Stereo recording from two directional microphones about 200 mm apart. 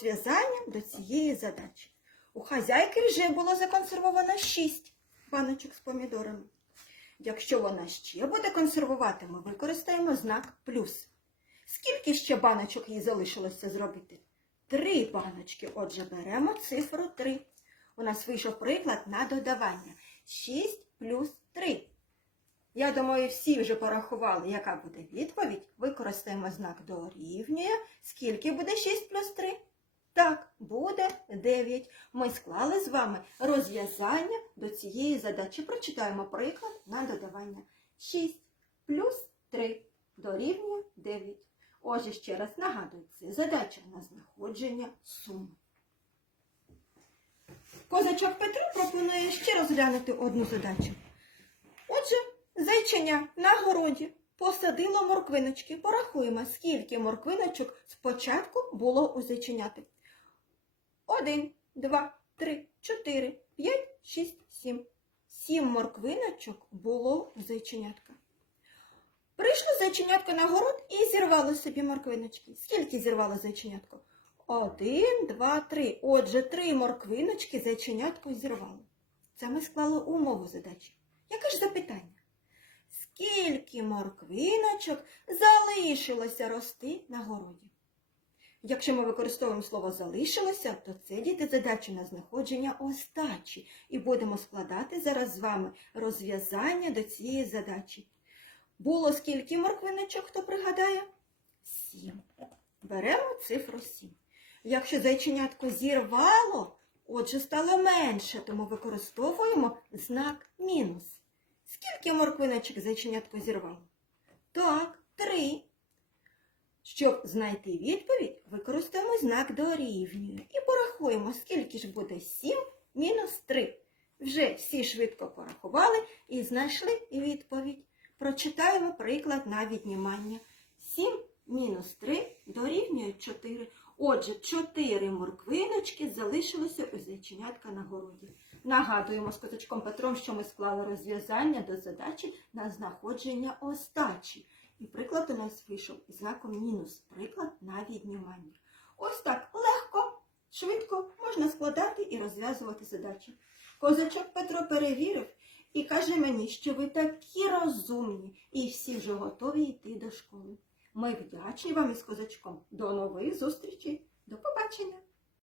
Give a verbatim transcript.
розв'язанням до цієї задачі. У хазяйки вже було законсервовано шість баночок з помідорами. Якщо вона ще буде консервувати, ми використаємо знак плюс. Скільки ще баночок їй залишилося зробити? Три баночки. Отже, беремо цифру три. У нас вийшов приклад на додавання. шість плюс три. Я думаю, всі вже порахували, яка буде відповідь. Використаємо знак дорівнює. Скільки буде шість плюс три? Так, буде дев'ять. Ми склали з вами розв'язання до цієї задачі. Прочитаємо приклад на додавання. шість плюс три дорівнює дев'ять. Отже, ще раз нагадую, це задача на знаходження суми. Козачок Петро пропонує ще розглянути одну задачу. Отже, зайченя на городі посадило морквиночки. Порахуємо, скільки морквиночок спочатку було у зайченяти. Один, два, три, чотири, п'ять, шість, сім. Сім морквиночок було у зайченятка. Прийшло зайченятко на город і зірвало собі морквиночки. Скільки зірвало зайченятко? Один, два, три. Отже, три морквиночки зайченятко зірвало. Це ми склали умову задачі. Яке ж запитання? Скільки морквиночок залишилося рости на городі? Якщо ми використовуємо слово «залишилося», то це, діти, задача на знаходження остачі. І будемо складати зараз з вами розв'язання до цієї задачі. Було скільки морквиночок, хто пригадає? Сім. Беремо цифру сім. Якщо зайченятко зірвало, отже, стало менше, тому використовуємо знак мінус. Скільки морквиночок зайченятко зірвало? Так, три. Щоб знайти відповідь, використаємо знак дорівнює. І порахуємо, скільки ж буде сім мінус три. Вже всі швидко порахували і знайшли відповідь. Прочитаємо приклад на віднімання. сім мінус три дорівнює чотири. Отже, чотири морквиночки залишилося у зайченятка на городі. Нагадуємо з козачком Петром, що ми склали розв'язання до задачі на знаходження остачі. І приклад у нас вийшов із знаком мінус. Приклад на віднімання. Ось так легко, швидко можна складати і розв'язувати задачі. Козачок Петро перевірив і каже мені, що ви такі розумні і всі вже готові йти до школи. Ми вдячні вам із козачком. До нових зустрічей. До побачення!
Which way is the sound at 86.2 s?
55° left (ahead or behind).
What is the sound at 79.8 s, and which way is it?
Speech, 50° left (ahead or behind).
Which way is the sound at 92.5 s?
55° left (ahead or behind).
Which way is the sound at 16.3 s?
55° left (ahead or behind).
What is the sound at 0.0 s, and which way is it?
Speech, 50° left (ahead or behind).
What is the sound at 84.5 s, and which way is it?
Speech, 50° left (ahead or behind).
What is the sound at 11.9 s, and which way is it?
Speech, 50° left (ahead or behind).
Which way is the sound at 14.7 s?
45° left (ahead or behind).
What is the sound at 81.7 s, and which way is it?
Speech, 50° left (ahead or behind).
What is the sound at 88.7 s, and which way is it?
Speech, 50° left (ahead or behind).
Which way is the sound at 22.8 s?
45° left (ahead or behind).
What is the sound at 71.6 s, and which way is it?
Speech, 55° left (ahead or behind).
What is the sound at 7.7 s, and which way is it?
Speech, 50° left (ahead or behind).